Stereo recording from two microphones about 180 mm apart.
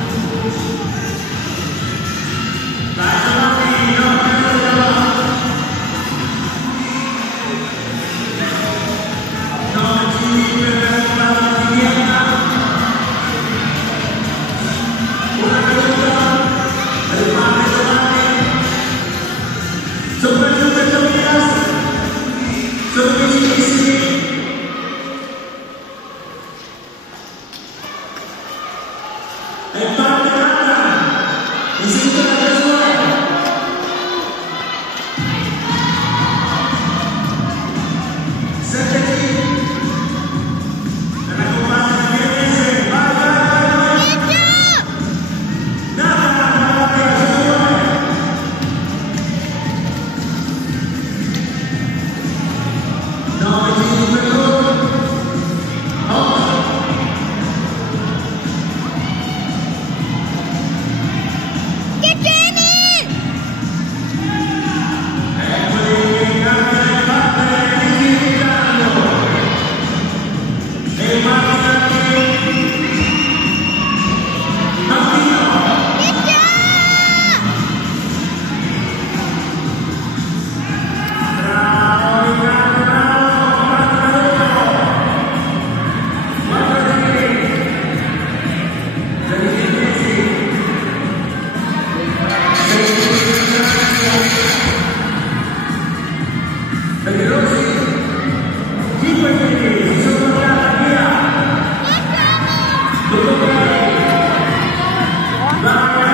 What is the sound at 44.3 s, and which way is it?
Vehicle, 65° right (ahead or behind).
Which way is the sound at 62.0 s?
50° right (ahead or behind).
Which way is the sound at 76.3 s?
65° right (ahead or behind).